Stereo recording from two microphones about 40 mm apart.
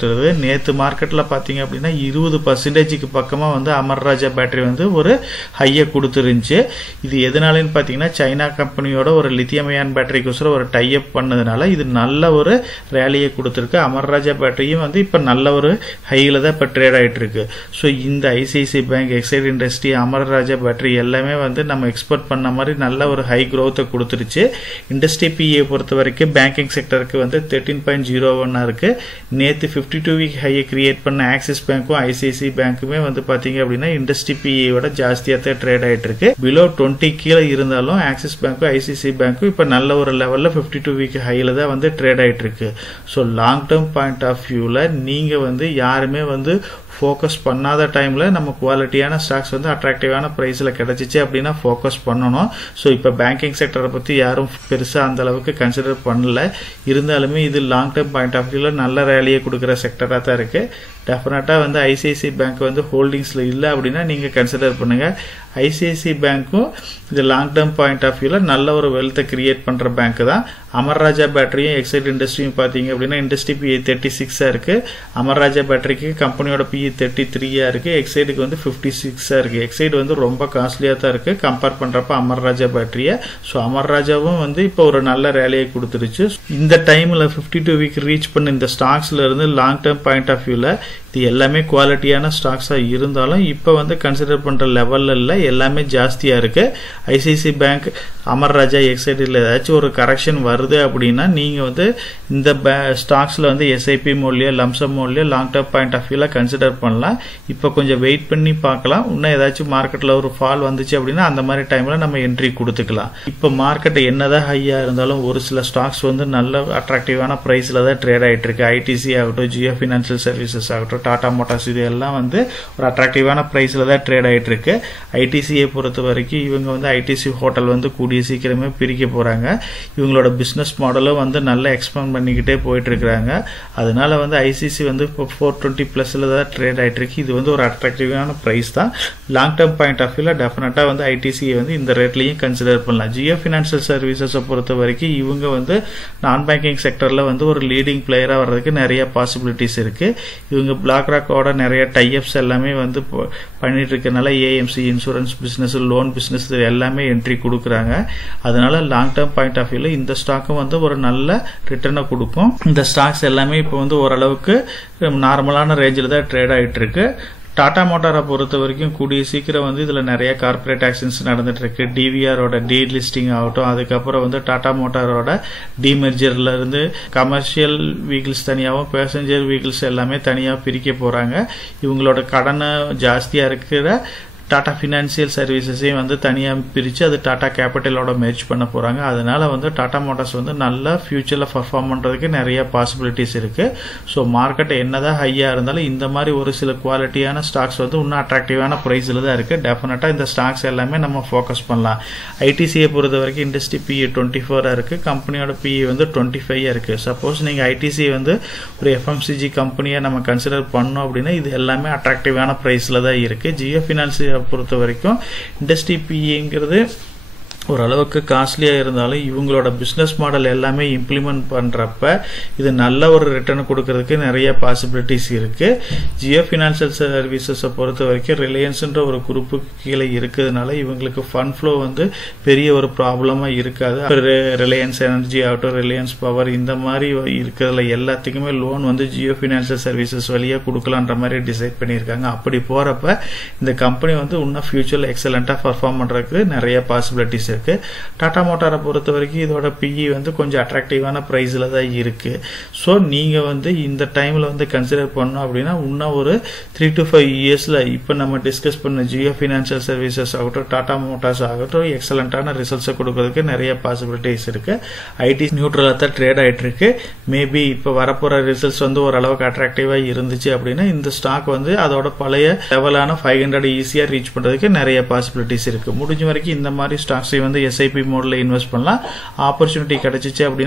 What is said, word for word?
நேற்று மார்க்கெட்டில் பார்த்தீங்க அப்படின்னா இருபது பர்சன்டேஜுக்கு பக்கமாக வந்து அமர் ராஜா பேட்டரி வந்து ஒரு ஹையை கொடுத்துருந்துச்சு. இது எதனாலன்னு பார்த்தீங்கன்னா சைனா கம்பெனியோட ஒரு லித்தியம் அயான் பேட்டரிக்கோசரம் ஒரு டைஅப் பண்ணதுனால இது நல்ல ஒரு ரேலியை கொடுத்துருக்கு. அமர் ராஜா பேட்டரியும் வந்து இப்போ நல்ல ஒரு ஹையில் தான் இப்போ ட்ரேட் ஆகிட்டு இருக்கு. ஸோ இந்த ICICI bank, excite industry, Amar ராஜா பேட்டரி எல்லாமே வந்து நம்ம எக்ஸ்பெக்ட் பண்ண மாதிரி நல்ல ஒரு ஹை க்ரோத்தை கொடுத்துருச்சு. இண்டஸ்ட்ரி பிஏ பொறுத்த வரைக்கும் பேங்கிங் செக்டருக்கு வந்து தேர்ட்டீன் பாயிண்ட் ஜீரோ ஒன்னா இருக்கு. நேற்று ஃபிஃப்டி டூ வீக் ஹையை கிரியேட் பண்ண ஆக்சிஸ் பேங்க்கும் ஐசிஐசிஐ பேங்க்குமே வந்து பாத்தீங்க அப்படின்னா இண்டஸ்ட்ரி பிஏயோட ஜாஸ்தியாக ட்ரேட் ஆயிட்டு இருக்கு. பிலோ டுவெண்ட்டி கீழே இருந்தாலும் ஆக்சிஸ் பேங்க்கும் ஐசிஐசிஐ பேங்க்கும் இப்போ நல்ல ஒரு லெவலில் ஃபிஃப்டி டூ வீக் ஹையில தான் வந்து ட்ரேட் ஆயிட்டு இருக்கு. So long term point of வியூவில் நீங்க வந்து யாருமே வந்து ஃபோக்கஸ் பண்ணாத டைமில் நம்ம குவாலிட்டியான ஸ்டாக்ஸ் வந்து அட்ராக்டிவான ப்ரைஸில் கிடச்சிச்சு அப்படின்னா ஃபோக்கஸ் பண்ணணும். ஸோ இப்போ பேங்கிங் செக்டரை பற்றி யாரும் பெருசாக அந்த அளவுக்கு கன்சிடர் பண்ணல. இருந்தாலுமே இது லாங் டேர்ம் பாயிண்ட் ஆஃப் வியூவில் நல்ல ரேலியை கொடுக்குற செக்டராக தான் இருக்குது. டெஃபினட்டாக வந்து ஐசிஐசிஐ பேங்க் வந்து ஹோல்டிங்ஸில் இல்லை அப்படின்னா நீங்கள் கன்சிடர் பண்ணுங்கள். ஐசிஐசிஐ பேங்க்கும் இது லாங் டேர்ம் பாயிண்ட் ஆஃப் வியூவில் நல்ல ஒரு வெல்த்தை கிரியேட் பண்ணுற பேங்க் தான். அமர் ராஜா பேட்டரியும் எக்ஸைட் இண்டஸ்ட்ரியும் பார்த்தீங்க அப்படின்னா இண்டஸ்ட்ரி பிஏ தேர்ட்டி சிக்ஸாக இருக்குது. அமர் ராஜா பேட்டரிக்கு கம்பெனியோட பிஏ தேர்ட்டி த்ரீயா இருக்குது. எக்ஸைடுக்கு வந்து ஃபிஃப்டி சிக்ஸாக இருக்குது. எக்ஸைடு வந்து ரொம்ப காஸ்ட்லியாக தான் இருக்குது கம்பேர் பண்ணுறப்ப அமர் ராஜா பேட்டரியை. ஸோ அமர் ராஜாவும் வந்து இப்போ ஒரு நல்ல ரேலியை கொடுத்துருச்சு. இந்த டைமில் ஃபிஃப்டி டூ வீக் ரீச் பண்ண இந்த ஸ்டாக்ஸில் இருந்து லாங் டேர்ம் பாயிண்ட் ஆஃப் வியூவில் இது எல்லாமே குவாலிட்டியான ஸ்டாக்ஸாக இருந்தாலும் இப்போ வந்து கன்சிடர் பண்ணுற லெவலில் இல்லை, எல்லாமே ஜாஸ்தியாக இருக்குது. ஐசிஐசிஐ பேங்க், அமர் ராஜா, எக்ஸைடில் ஏதாச்சும் ஒரு கரெக்ஷன் வருது அப்படின்னா நீங்கள் வந்து இந்த ஸ்டாக்ஸில் வந்து SIP மோட்லையோ lump sum மோட்லையோ long term point of வியூவில் கன்சிடர் பண்ணலாம். இப்போ கொஞ்சம் வெயிட் பண்ணி பார்க்கலாம். இன்னும் ஏதாச்சும் மார்க்கெட்டில் ஒரு ஃபால் வந்துச்சு அப்படின்னா அந்த மாதிரி டைமில் நம்ம என்ட்ரி கொடுத்துக்கலாம். இப்போ மார்க்கெட் என்னதான் ஹையாக இருந்தாலும் ஒரு சில ஸ்டாக்ஸ் வந்து நல்ல அட்ராக்டிவான ப்ரைஸில் தான் ட்ரேட் ஆகிட்டு இருக்கு. ஐடிசி ஆகட்டும், ஜியோ ஃபினான்ஷியல் சர்வீசஸ் ஆகட்டும், டாடா மோட்டார்ஸ், இது எல்லாம் வந்து ஒரு அட்ராக்டிவான பிரைஸ்ல தான் ட்ரேட் ஆயிட்டு இருக்கு. ஐடிசியை பொறுத்த வரைக்கும் இவங்க வந்து ஐடிசி ஹோட்டல் வந்து கூடிய சீக்கிரமே பிரிக்க போறாங்க. இவங்களோட பிசினஸ் மாடலும் வந்து நல்லா எக்ஸ்பேண்ட் பண்ணிக்கிட்டே போயிட்டு இருக்காங்க. அதனால வந்து ஐசிசி வந்து இப்போ ஃபோர் டுவெண்ட்டி பிளஸ்ல தான் ட்ரேட் ஆயிட்டு இருக்கு. இது வந்து ஒரு அட்ராக்டிவான பிரைஸ் தான். லாங் டேர்ம் பாயிண்ட் ஆஃப் வியூல டெஃபினட்டா வந்து ஐடிசியை வந்து இந்த ரேட்லயும் கன்சிடர் பண்ணலாம். ஜியோ ஃபினான்ஷியல் சர்வீசஸ் பொறுத்த வரைக்கும் இவங்க வந்து நான் பேங்கிங் செக்டர்ல வந்து ஒரு லீடிங் பிளேயரா வர்றதுக்கு நிறைய பாசிபிலிட்டிஸ் இருக்கு. இவங்க பிளாக் ராக்கோட நிறைய டைஅப்ஸ் எல்லாமே வந்து பண்ணிட்டு இருக்கனால AMC insurance business, loan business எல்லாமே என்ட்ரி கொடுக்குறாங்க. அதனால லாங் டேர்ம் பாயிண்ட் ஆஃப் வியூல இந்த ஸ்டாக்கும் வந்து ஒரு நல்ல ரிட்டர்னை கொடுக்கும். இந்த ஸ்டாக்ஸ் எல்லாமே இப்போ வந்து ஓரளவுக்கு நார்மலான ரேஞ்சில் தான் ட்ரேட் ஆகிட்டு இருக்கு. டாடா மோட்டாரை பொறுத்த வரைக்கும் கூடிய சீக்கிரம் வந்து இதில் நிறைய கார்பரேட் ஆக்ஷன்ஸ் நடந்துட்டு இருக்கு. டிவிஆரோட டீ லிஸ்டிங் ஆகட்டும், அதுக்கப்புறம் வந்து டாடா மோட்டாரோட டிமெர்ஜர்ல இருந்து கமர்ஷியல் வெஹிக்கிள்ஸ் தனியாகவும் பேசஞ்சர் வெஹிக்கிள்ஸ் எல்லாமே தனியாக பிரிக்க போறாங்க. இவங்களோட கடனை ஜாஸ்தியா இருக்கிற டாடா ஃபினான்சியல் சர்வீசஸையும் வந்து தனியாக பிரித்து அது டாடா கேபிட்டலோட மெர்ஜ் பண்ண போகிறாங்க. அதனால வந்து டாடா மோட்டார்ஸ் வந்து நல்லா ஃபியூச்சரில் பர்ஃபார்ம் பண்ணுறதுக்கு நிறைய பாசிபிலிட்டிஸ் இருக்குது. ஸோ மார்க்கெட் என்னதான் ஹையாக இருந்தாலும் இந்த மாதிரி ஒரு சில குவாலிட்டியான ஸ்டாக்ஸ் வந்து இன்னும் அட்ராக்டிவான ப்ரைஸில் தான் இருக்குது. டெஃபினட்டாக இந்த ஸ்டாக்ஸ் எல்லாமே நம்ம ஃபோக்கஸ் பண்ணலாம். ஐடிசியை பொறுத்த வரைக்கும் இண்டஸ்ட்ரி பிஏ டுவெண்ட்டி ஃபோராக இருக்குது, கம்பெனியோட பிஏ வந்து டுவெண்ட்டி ஃபைவ் இருக்குது. சப்போஸ் நீங்கள் ஐடிசி வந்து ஒரு எஃப்எம்சிஜி கம்பெனியை நம்ம கன்சிடர் பண்ணோம் அப்படின்னா இது எல்லாமே அட்ராக்டிவான ப்ரைஸில் தான் இருக்குது. ஜியோ ஃபினான்சியல் பொறுத்த வரைக்கும் இண்டஸ்ட்ரி பிஏங்கிறது ஓரளவுக்கு காஸ்ட்லியாக இருந்தாலும் இவங்களோட பிஸ்னஸ் மாடல் எல்லாமே இம்ப்ளிமெண்ட் பண்ணுறப்ப இது நல்ல ஒரு ரிட்டர்ன் கொடுக்கறதுக்கு நிறைய பாசிபிலிட்டிஸ் இருக்குது. ஜியோ ஃபினான்ஷியல் சர்வீசஸை பொறுத்த வரைக்கும் ரிலையன்ஸ்ன்ற ஒரு குரூப்புக்கு கீழே இருக்கிறதுனால இவங்களுக்கு ஃபண்ட் ஃப்ளோ வந்து பெரிய ஒரு ப்ராப்ளமாக இருக்காது. ரிலையன்ஸ் எனர்ஜி ஆகட்டும், ரிலையன்ஸ் பவர், இந்த மாதிரி இருக்கிறதுல எல்லாத்துக்குமே லோன் வந்து ஜியோ ஃபினான்ஷியல் சர்வீசஸ் வழியாக கொடுக்கலான்ற மாதிரி டிசைட் பண்ணியிருக்காங்க. அப்படி போகிறப்ப இந்த கம்பெனி வந்து இன்னும் ஃபியூச்சரில் எக்ஸலண்ட்டாக பர்ஃபார்ம் பண்ணுறதுக்கு நிறைய பாசிபிலிட்டிஸ் இருக்கு. டாடா மோட்டாரை பொறுத்த வரைக்கும் இதோட பிஇ வந்து கொஞ்சம் அட்ராக்டிவான பிரைஸ்ல தான் இருக்கு. ஸோ நீங்க வந்து இந்த டைம்ல வந்து கன்சிடர் பண்ணோம் அப்படின்னா இன்னும் ஒரு த்ரீ டு ஃபைவ் இயர்ஸ்ல இப்போ நம்ம டிஸ்கஸ் பண்ண ஜியோ ஃபினான்ஷியல் சர்வீசஸ் ஆகட்டும், டாடா மோட்டார்ஸ் ஆகட்டும் எக்ஸலண்டான ரிசல்ட்ஸை கொடுக்கறதுக்கு நிறைய பாசிபிலிட்டிஸ் இருக்கு. ஐடி நியூட்ரலா தான் ட்ரேட் ஆயிட்டு இருக்கு. மேபி இப்போ வரப்போற ரிசல்ட்ஸ் வந்து ஓரளவுக்கு அட்ராக்டிவா இருந்துச்சு அப்படின்னா இந்த ஸ்டாக் வந்து அதோட பழைய லெவலான ஃபைவ் ஹண்ட்ரட் ஈஸியா ரீச் பண்றதுக்கு நிறைய பாசிபிலிட்டிஸ் இருக்கு. முடிஞ்ச வரைக்கும் இந்த மாதிரி ஸ்டாக்ஸை வந்து எஸ்ஐபி மோட்ல இன்வெஸ்ட் பண்ணலாம். ஆப்பர்ச்சுனிட்டி கிடைச்சிச்சு அப்படின்னா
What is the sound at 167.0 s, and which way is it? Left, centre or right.
Speech, right.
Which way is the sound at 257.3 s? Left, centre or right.
Centre.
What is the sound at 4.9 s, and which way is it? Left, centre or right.
A man's voice, centre.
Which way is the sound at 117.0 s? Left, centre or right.
Centre.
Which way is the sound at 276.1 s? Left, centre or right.
Centre.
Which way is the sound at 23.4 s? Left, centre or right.
Centre.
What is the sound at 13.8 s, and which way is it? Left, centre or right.
A man's voice, right.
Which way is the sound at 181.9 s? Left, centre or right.
Centre.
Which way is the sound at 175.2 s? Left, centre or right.
Centre.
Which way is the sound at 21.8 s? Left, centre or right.
Centre.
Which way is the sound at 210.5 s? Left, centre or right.
Centre.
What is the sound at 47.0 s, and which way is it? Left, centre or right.
A man's voice, centre.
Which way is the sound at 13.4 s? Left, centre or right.
Right.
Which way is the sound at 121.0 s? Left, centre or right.
Centre.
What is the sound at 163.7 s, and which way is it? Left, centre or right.
Speech, centre.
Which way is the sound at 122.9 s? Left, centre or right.
Centre.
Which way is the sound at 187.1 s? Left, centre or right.
Centre.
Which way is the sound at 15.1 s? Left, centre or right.
Centre.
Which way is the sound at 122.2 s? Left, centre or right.
Centre.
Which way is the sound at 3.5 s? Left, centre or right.
Centre.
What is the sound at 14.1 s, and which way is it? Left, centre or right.
A man's voice, centre.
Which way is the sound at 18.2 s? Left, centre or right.
Centre.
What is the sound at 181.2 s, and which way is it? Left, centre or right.
Speech, right.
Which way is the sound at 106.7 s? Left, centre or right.
Centre.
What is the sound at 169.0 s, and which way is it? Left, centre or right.
Speech, centre.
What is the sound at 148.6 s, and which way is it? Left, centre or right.
A man's voice, centre.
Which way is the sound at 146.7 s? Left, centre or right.
Right.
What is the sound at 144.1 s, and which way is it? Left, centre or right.
Speech, right.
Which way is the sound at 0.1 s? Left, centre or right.
Centre.